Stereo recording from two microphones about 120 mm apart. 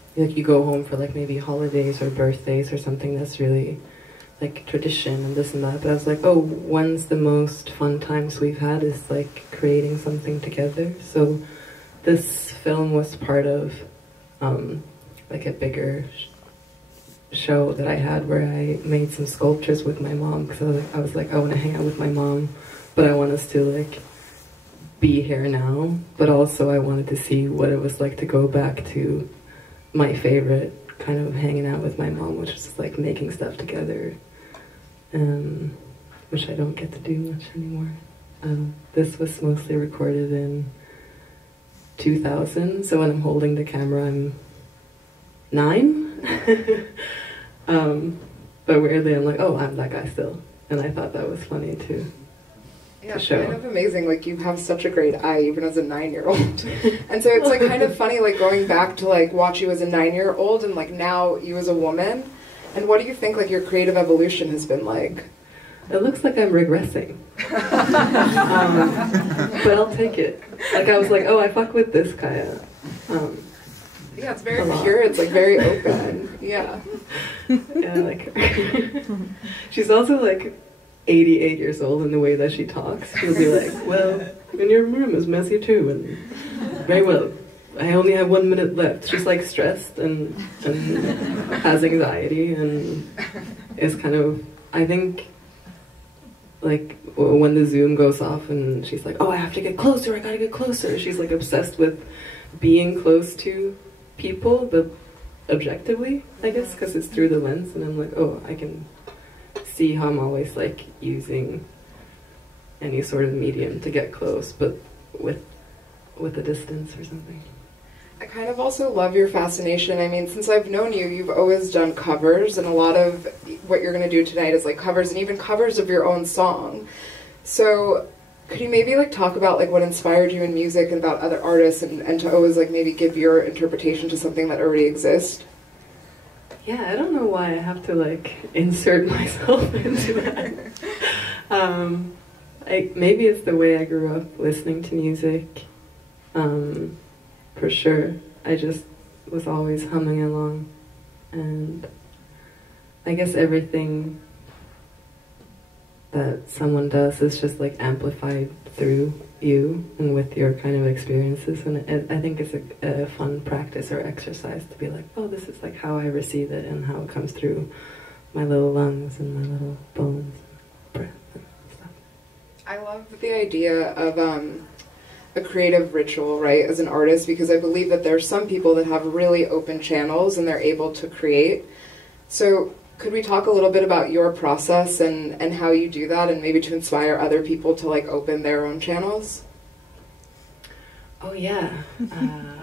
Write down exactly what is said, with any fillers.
like you go home for like maybe holidays or birthdays or something that's really like tradition and this and that. But I was like, oh, when's the most fun times we've had is like creating something together. So this film was part of um, like a bigger sh show that I had where I made some sculptures with my mom, because I was like, I was like, I want to hang out with my mom, but I want us to like be here now, but also I wanted to see what it was like to go back to my favorite kind of hanging out with my mom, which is just like making stuff together, um, which I don't get to do much anymore. Um, this was mostly recorded in two thousand, so when I'm holding the camera I'm nine. um, but weirdly I'm like, oh, I'm that guy still, and I thought that was funny too. Yeah, it's kind of amazing, like you have such a great eye even as a nine-year-old. And so it's like kind of funny like going back to like watch you as a nine-year-old and like now you as a woman. And what do you think like your creative evolution has been like? It looks like I'm regressing. um, but I'll take it. Like I was like, oh, I fuck with this Kaya. Um, yeah, it's very pure, it's like very open. Yeah. Yeah, like she's also like eighty-eight years old in the way that she talks. She'll be like, well, and your room is messy too, and very well, I only have one minute left. She's like stressed and, and has anxiety, and is kind of, I think, like when the Zoom goes off and she's like, oh, I have to get closer, I gotta get closer. She's like obsessed with being close to people, but objectively, I guess, because it's through the lens, and I'm like, oh, I can see how I'm always like using any sort of medium to get close, but with with a distance or something. I kind of also love your fascination. I mean, since I've known you, you've always done covers, and a lot of what you're going to do tonight is like covers, and even covers of your own song. So could you maybe like talk about like what inspired you in music and about other artists, and, and to always like maybe give your interpretation to something that already exists? Yeah, I don't know why I have to like insert myself into that. um, I, maybe it's the way I grew up listening to music. Um, for sure. I just was always humming along, and I guess everything that someone does is just like amplified through you and with your kind of experiences, and it, I think it's a, a fun practice or exercise to be like, oh, this is like how I receive it and how it comes through my little lungs and my little bones and breath and stuff. I love the idea of um, a creative ritual, right, as an artist, because I believe that there are some people that have really open channels and they're able to create. So could we talk a little bit about your process and, and how you do that, and maybe to inspire other people to like open their own channels? Oh yeah. uh,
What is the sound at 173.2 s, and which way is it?
Speech, 15° left (ahead or behind).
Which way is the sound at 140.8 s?
10° left (ahead or behind).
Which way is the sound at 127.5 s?
15° left (ahead or behind).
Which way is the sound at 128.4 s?
15° left (ahead or behind).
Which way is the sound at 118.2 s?
15° left (ahead or behind).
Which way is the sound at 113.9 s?
15° left (ahead or behind).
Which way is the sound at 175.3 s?
15° left (ahead or behind).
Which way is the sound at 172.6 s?
5° left (ahead or behind).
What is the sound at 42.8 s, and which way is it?
Speech, 15° left (ahead or behind).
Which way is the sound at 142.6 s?
20° left (ahead or behind).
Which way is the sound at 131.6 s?
15° left (ahead or behind).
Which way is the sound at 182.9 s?
15° left (ahead or behind).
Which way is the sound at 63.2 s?
15° left (ahead or behind).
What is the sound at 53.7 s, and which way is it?
Speech, 15° left (ahead or behind).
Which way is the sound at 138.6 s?
15° left (ahead or behind).